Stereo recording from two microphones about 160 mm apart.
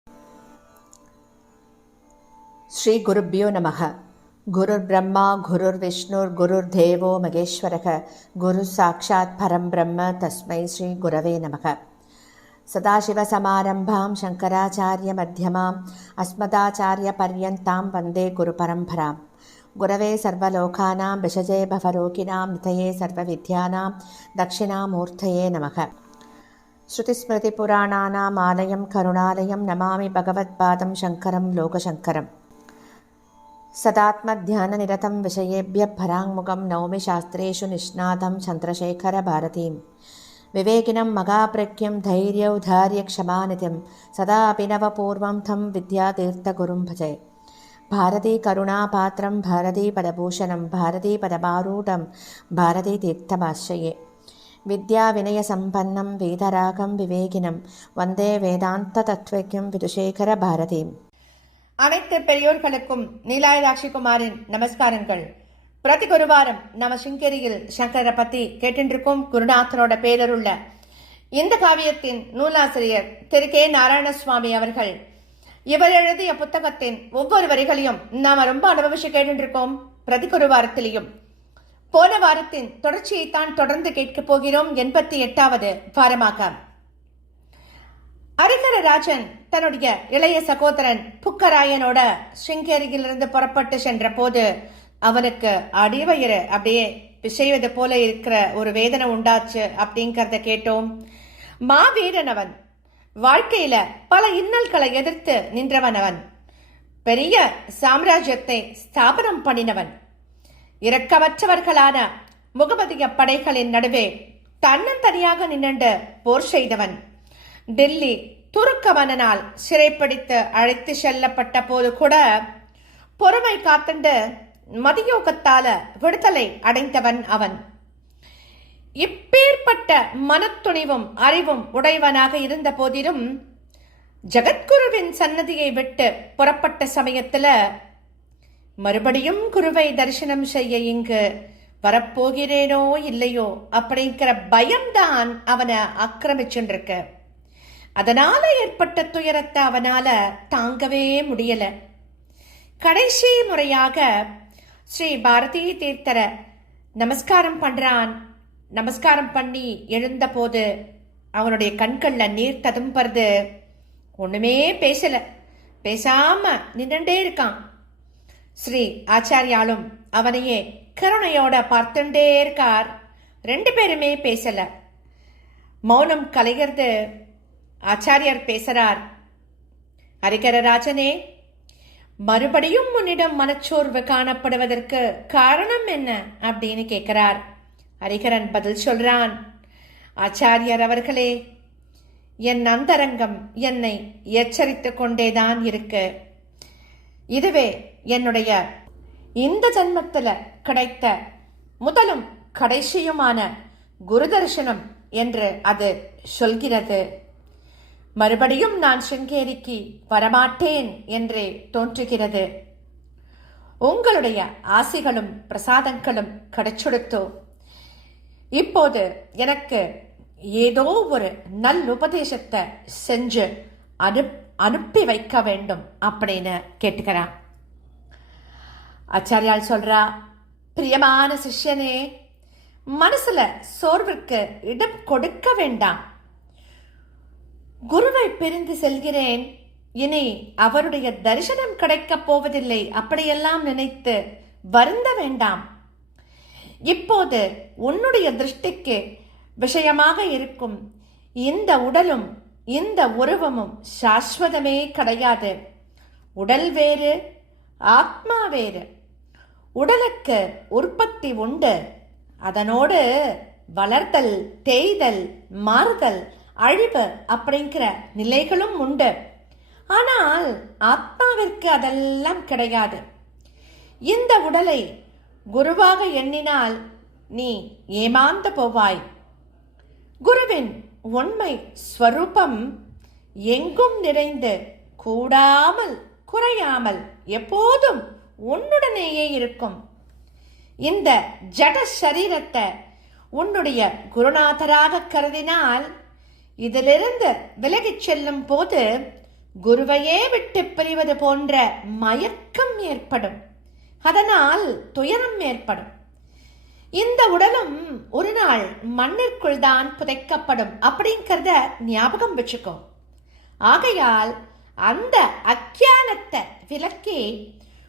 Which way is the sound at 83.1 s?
40° right (ahead or behind).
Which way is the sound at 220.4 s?
55° right (ahead or behind).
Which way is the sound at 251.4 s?
35° right (ahead or behind).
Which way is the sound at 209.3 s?
15° right (ahead or behind).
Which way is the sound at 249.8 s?
50° right (ahead or behind).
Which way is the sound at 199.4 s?
35° right (ahead or behind).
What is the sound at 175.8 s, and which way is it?
A woman's voice, 65° right (ahead or behind).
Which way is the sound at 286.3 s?
40° right (ahead or behind).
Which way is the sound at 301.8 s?
55° right (ahead or behind).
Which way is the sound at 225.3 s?
20° right (ahead or behind).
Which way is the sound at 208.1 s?
25° right (ahead or behind).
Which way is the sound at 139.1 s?
60° right (ahead or behind).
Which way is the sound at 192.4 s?
65° right (ahead or behind).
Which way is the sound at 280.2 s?
35° right (ahead or behind).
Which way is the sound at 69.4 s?
55° right (ahead or behind).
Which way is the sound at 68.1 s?
40° right (ahead or behind).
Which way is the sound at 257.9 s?
45° right (ahead or behind).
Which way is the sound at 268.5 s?
50° right (ahead or behind).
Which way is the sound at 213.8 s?
25° right (ahead or behind).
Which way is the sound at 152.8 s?
65° right (ahead or behind).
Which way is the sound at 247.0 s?
50° right (ahead or behind).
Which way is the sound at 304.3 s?
50° right (ahead or behind).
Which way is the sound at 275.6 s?
50° right (ahead or behind).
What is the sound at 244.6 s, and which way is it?
A woman's voice, 45° right (ahead or behind).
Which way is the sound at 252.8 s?
50° right (ahead or behind).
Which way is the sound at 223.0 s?
20° right (ahead or behind).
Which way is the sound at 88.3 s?
30° right (ahead or behind).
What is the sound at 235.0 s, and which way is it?
A woman's voice, 50° right (ahead or behind).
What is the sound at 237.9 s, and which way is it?
A woman's voice, 35° right (ahead or behind).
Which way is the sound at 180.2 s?
65° right (ahead or behind).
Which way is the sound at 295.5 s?
50° right (ahead or behind).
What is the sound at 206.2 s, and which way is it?
A woman's voice, 20° right (ahead or behind).